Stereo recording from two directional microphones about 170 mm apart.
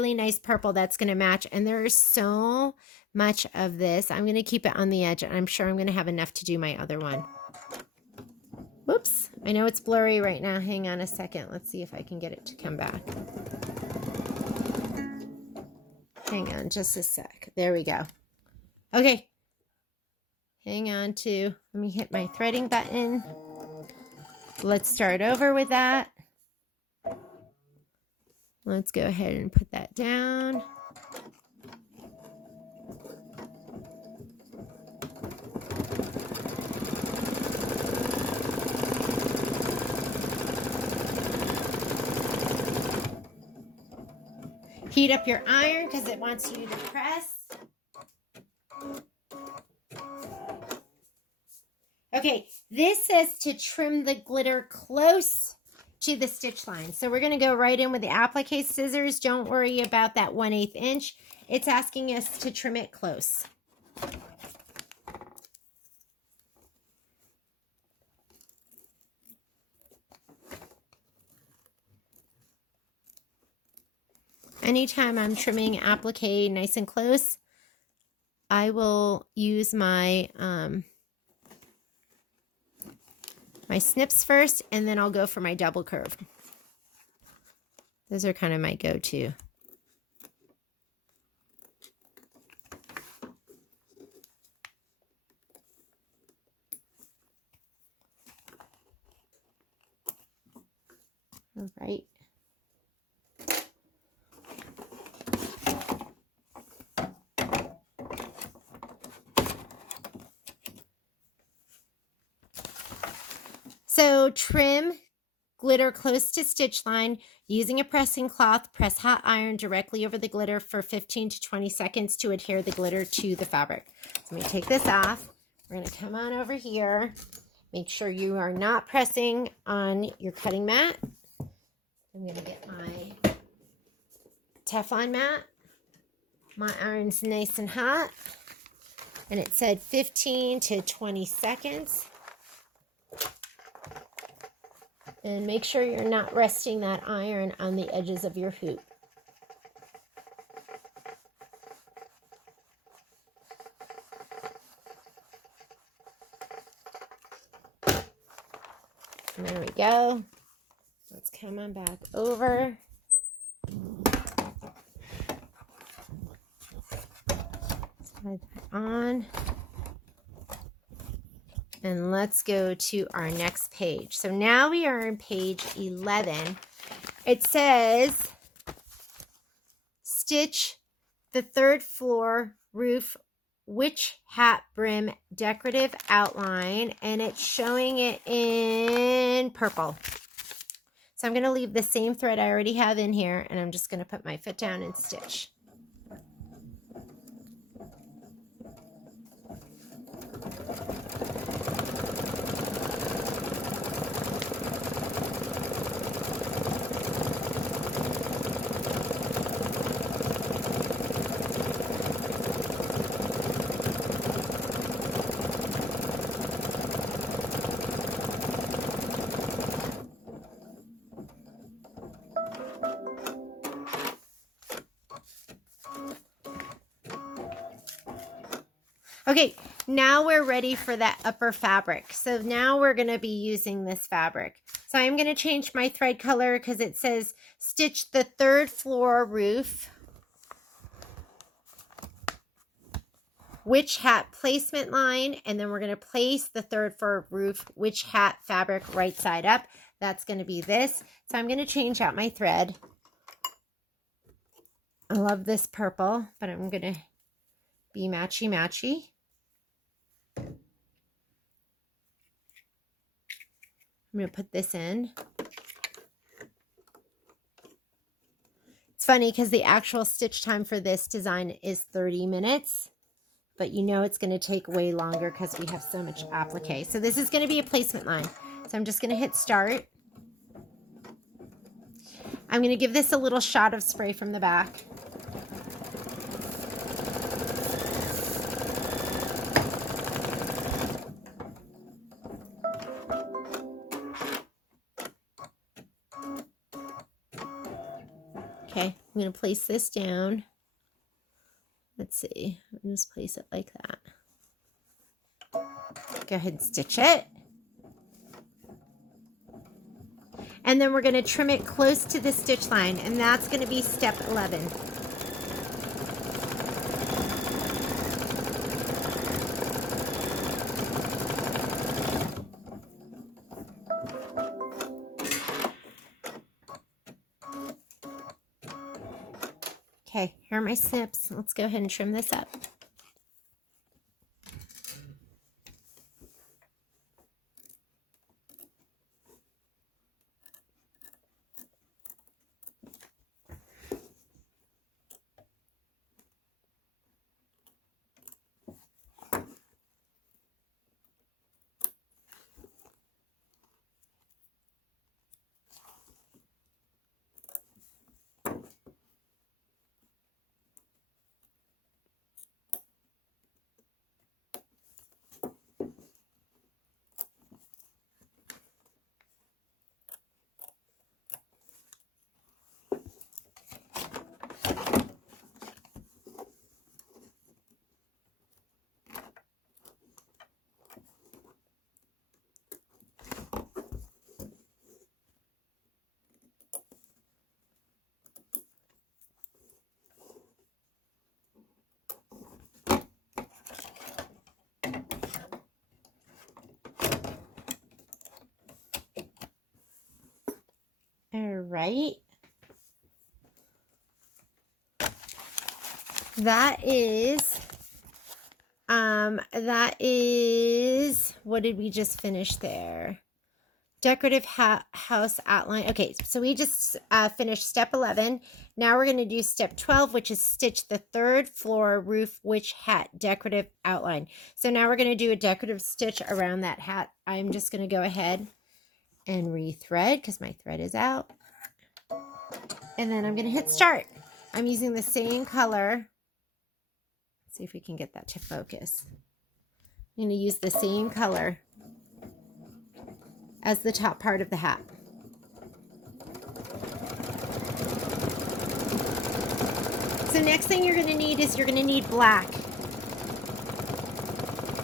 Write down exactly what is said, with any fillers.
really nice purple that's going to match. And there's so much of this. I'm going to keep it on the edge, and I'm sure I'm going to have enough to do my other one. Whoops. I know it's blurry right now. Hang on a second. Let's see if I can get it to come back. Hang on just a sec. There we go. Okay. Hang on to, let me hit my threading button. Let's start over with that. Let's go ahead and put that down. Heat up your iron because it wants you to press. Okay, this says to trim the glitter close to the stitch line. So we're going to go right in with the applique scissors. Don't worry about that one eighth inch. It's asking us to trim it close. Anytime I'm trimming applique nice and close, I will use my um, my snips first, and then I'll go for my double curve. Those are kind of my go-to. All right. So trim glitter close to stitch line using a pressing cloth. Press hot iron directly over the glitter for fifteen to twenty seconds to adhere the glitter to the fabric. So let me take this off. We're going to come on over here. Make sure you are not pressing on your cutting mat. I'm going to get my Teflon mat. My iron's nice and hot. And it said fifteen to twenty seconds. And make sure you're not resting that iron on the edges of your hoop. There we go. Let's come on back over. Slide that on. And let's go to our next page. So now we are on page eleven. It says, stitch the third floor roof witch hat brim decorative outline, and it's showing it in purple. So I'm going to leave the same thread I already have in here, and I'm just going to put my foot down and stitch. Okay, now we're ready for that upper fabric. So now we're going to be using this fabric. So I'm going to change my thread color because it says stitch the third floor roof witch hat placement line, and then we're going to place the third fur roof witch hat fabric right side up. That's going to be this. So I'm going to change out my thread. I love this purple, but I'm going to be matchy matchy. I'm going to put this in. It's funny because the actual stitch time for this design is thirty minutes. But you know it's going to take way longer because we have so much applique. So this is going to be a placement line. So I'm just going to hit start. I'm going to give this a little shot of spray from the back. Okay, I'm going to place this down. Let's see, I'll just place it like that. Go ahead and stitch it. And then we're going to trim it close to the stitch line, and that's going to be step eleven. Okay, here are my snips. Let's go ahead and trim this up. All right. That is, um, that is, what did we just finish there? Decorative ha house outline. Okay, so we just uh, finished step eleven. Now we're going to do step twelve, which is stitch the third floor roof witch hat decorative outline. So now we're going to do a decorative stitch around that hat. I'm just going to go ahead and rethread because my thread is out. And then I'm going to hit start. I'm using the same color. Let's see if we can get that to focus. I'm going to use the same color as the top part of the hat. So next thing you're going to need is you're going to need black.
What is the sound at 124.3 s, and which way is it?
Speech, 10° left (ahead or behind).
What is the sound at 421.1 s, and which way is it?
Speech, 40° left (ahead or behind).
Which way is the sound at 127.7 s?
30° right (ahead or behind).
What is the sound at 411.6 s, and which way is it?
Speech, 35° left (ahead or behind).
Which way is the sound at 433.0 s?
15° right (ahead or behind).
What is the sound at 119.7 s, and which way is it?
Speech, 35° left (ahead or behind).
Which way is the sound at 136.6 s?
80° left.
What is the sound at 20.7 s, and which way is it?
Speech, 25° left (ahead or behind).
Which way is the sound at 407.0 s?
10° left (ahead or behind).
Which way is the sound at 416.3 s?
25° left (ahead or behind).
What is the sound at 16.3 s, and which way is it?
A woman's voice, 15° left (ahead or behind).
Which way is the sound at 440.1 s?
30° left (ahead or behind).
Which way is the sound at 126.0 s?
30° left (ahead or behind).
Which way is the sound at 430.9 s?
20° left (ahead or behind).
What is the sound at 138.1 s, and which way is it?
Crumpling, 60° right (ahead or behind).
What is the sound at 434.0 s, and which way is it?
Speech, 20° left (ahead or behind).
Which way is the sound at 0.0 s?
40° left (ahead or behind).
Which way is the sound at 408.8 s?
10° left (ahead or behind).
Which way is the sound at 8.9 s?
30° left (ahead or behind).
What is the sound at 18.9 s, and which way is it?
A woman's voice, 30° left (ahead or behind).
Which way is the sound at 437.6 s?
10° left (ahead or behind).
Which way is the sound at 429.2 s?
20° left (ahead or behind).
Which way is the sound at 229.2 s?
5° left (ahead or behind).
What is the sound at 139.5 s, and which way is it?
Speech, 50° right (ahead or behind).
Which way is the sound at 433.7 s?
Centre (ahead or behind).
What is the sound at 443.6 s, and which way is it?
Speech, 30° left (ahead or behind).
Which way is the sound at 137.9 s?
15° right (ahead or behind).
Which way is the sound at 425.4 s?
25° left (ahead or behind).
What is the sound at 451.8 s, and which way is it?
Speech, 10° left (ahead or behind).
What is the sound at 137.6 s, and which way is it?
Speech, 5° left (ahead or behind).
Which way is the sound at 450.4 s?
45° left (ahead or behind).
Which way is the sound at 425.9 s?
Centre (ahead or behind).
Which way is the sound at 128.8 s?
Centre (ahead or behind).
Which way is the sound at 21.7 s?
20° left (ahead or behind).